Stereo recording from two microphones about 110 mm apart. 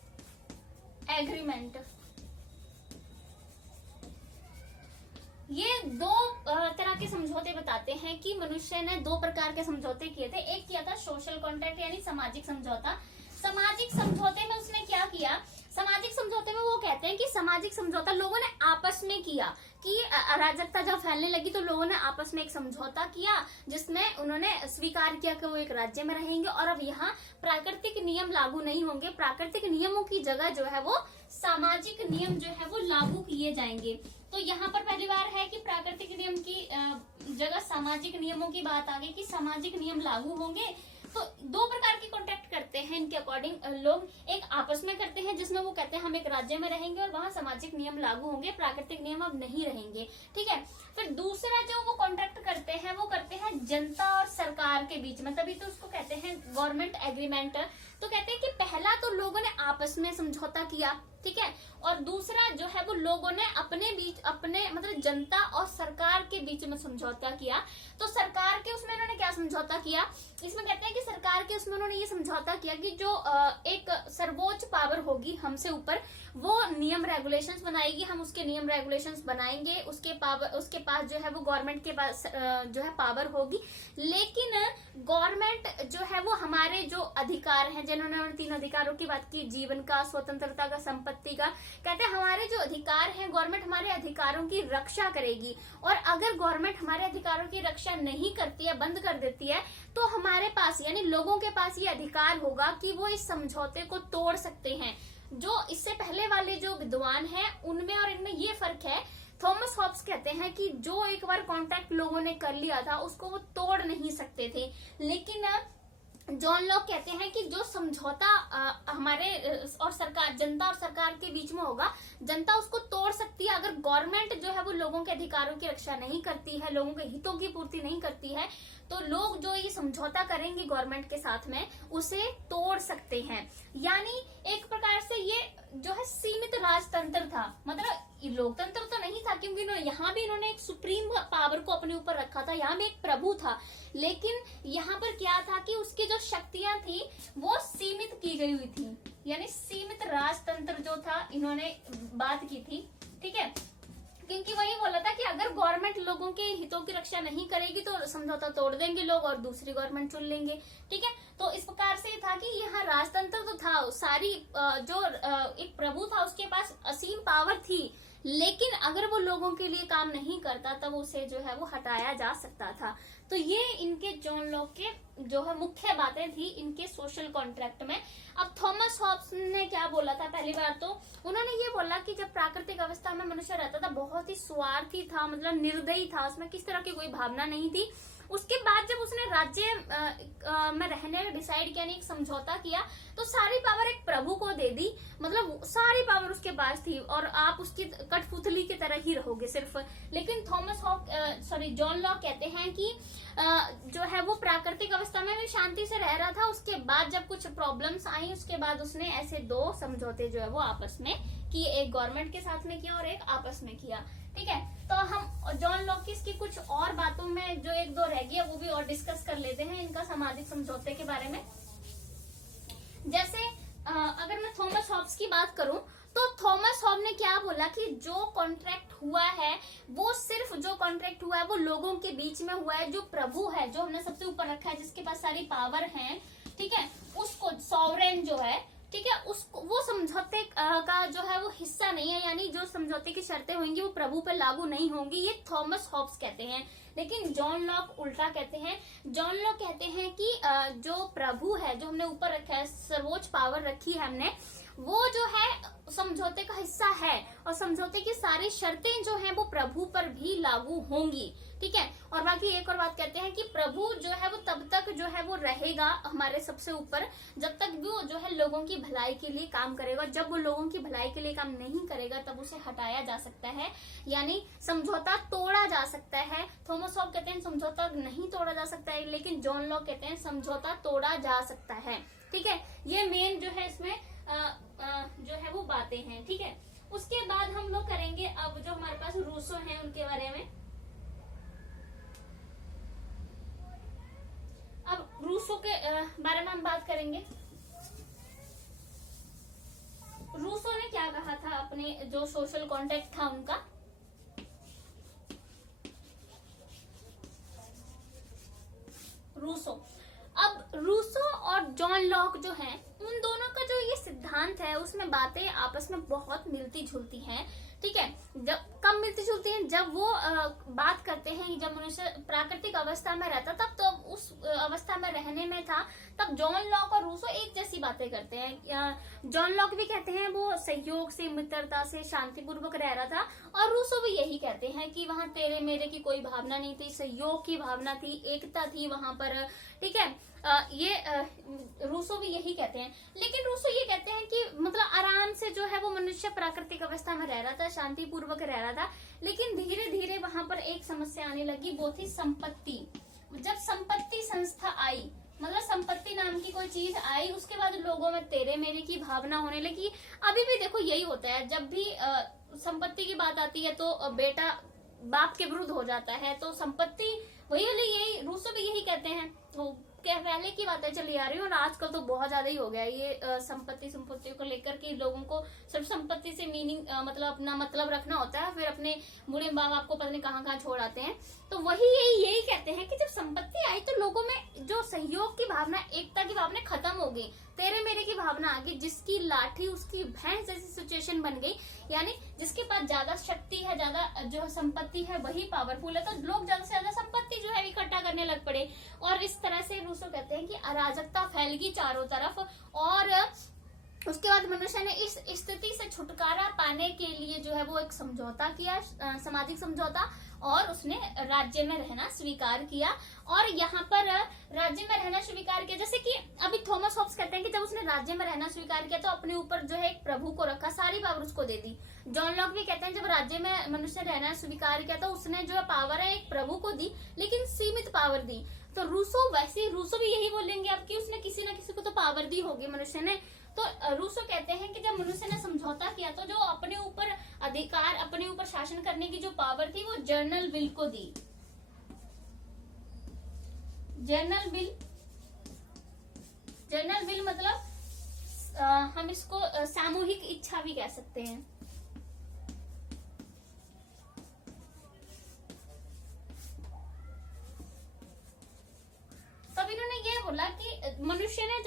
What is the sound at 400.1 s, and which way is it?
A child's voice, 35° right (ahead or behind).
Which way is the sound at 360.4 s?
35° right (ahead or behind).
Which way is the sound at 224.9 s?
75° right (ahead or behind).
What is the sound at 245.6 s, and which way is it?
A child's voice, 40° right (ahead or behind).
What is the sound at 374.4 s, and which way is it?
A woman's voice, 55° right (ahead or behind).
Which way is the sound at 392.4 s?
50° right (ahead or behind).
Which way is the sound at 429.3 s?
50° right (ahead or behind).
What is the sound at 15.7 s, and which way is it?
A woman's voice, 55° right (ahead or behind).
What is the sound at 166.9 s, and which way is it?
A woman's voice, 30° right (ahead or behind).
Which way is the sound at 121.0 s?
30° right (ahead or behind).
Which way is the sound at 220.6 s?
Centre (ahead or behind).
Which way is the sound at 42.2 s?
90° right.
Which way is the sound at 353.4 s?
30° right (ahead or behind).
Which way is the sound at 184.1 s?
20° right (ahead or behind).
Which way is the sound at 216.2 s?
15° right (ahead or behind).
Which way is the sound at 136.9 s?
25° right (ahead or behind).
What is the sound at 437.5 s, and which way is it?
A woman's voice, 75° right (ahead or behind).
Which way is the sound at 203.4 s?
30° right (ahead or behind).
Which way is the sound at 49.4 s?
35° right (ahead or behind).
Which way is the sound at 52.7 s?
Centre (ahead or behind).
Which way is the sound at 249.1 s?
60° right (ahead or behind).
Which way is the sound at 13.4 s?
45° right (ahead or behind).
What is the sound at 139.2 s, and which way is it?
A woman's voice, 35° right (ahead or behind).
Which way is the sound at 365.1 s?
15° right (ahead or behind).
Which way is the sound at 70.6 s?
45° right (ahead or behind).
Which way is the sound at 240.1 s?
25° right (ahead or behind).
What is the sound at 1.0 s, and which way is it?
A woman's voice, 5° right (ahead or behind).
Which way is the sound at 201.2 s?
50° right (ahead or behind).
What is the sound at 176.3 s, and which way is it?
A woman's voice, 65° right (ahead or behind).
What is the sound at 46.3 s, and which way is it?
A woman's voice, 50° right (ahead or behind).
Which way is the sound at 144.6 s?
50° right (ahead or behind).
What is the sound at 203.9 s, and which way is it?
A woman's voice, 20° right (ahead or behind).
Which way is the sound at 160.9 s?
45° right (ahead or behind).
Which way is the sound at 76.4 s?
20° right (ahead or behind).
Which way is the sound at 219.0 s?
30° right (ahead or behind).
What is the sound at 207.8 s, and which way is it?
A woman's voice, 35° right (ahead or behind).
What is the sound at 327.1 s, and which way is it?
A woman's voice, 40° right (ahead or behind).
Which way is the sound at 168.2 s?
40° right (ahead or behind).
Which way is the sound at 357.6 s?
45° right (ahead or behind).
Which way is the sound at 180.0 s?
55° right (ahead or behind).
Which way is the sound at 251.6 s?
40° right (ahead or behind).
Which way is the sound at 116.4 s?
35° right (ahead or behind).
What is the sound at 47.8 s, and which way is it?
A woman's voice, 90° right.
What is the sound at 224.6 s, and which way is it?
A woman's voice, 90° right.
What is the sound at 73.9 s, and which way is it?
A woman's voice, 30° right (ahead or behind).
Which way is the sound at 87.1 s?
30° right (ahead or behind).